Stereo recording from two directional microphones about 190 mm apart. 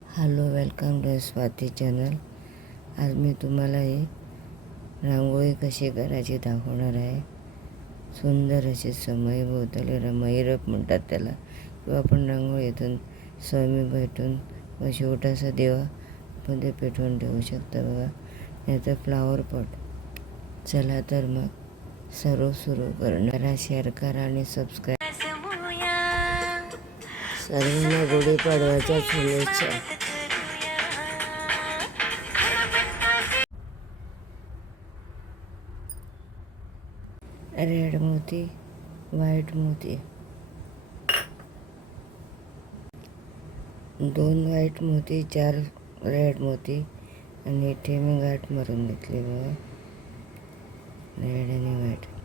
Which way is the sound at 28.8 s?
5° left (ahead or behind).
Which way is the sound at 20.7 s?
45° right (ahead or behind).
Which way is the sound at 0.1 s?
45° right (ahead or behind).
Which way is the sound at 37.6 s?
50° right (ahead or behind).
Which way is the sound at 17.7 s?
50° right (ahead or behind).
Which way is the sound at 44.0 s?
45° right (ahead or behind).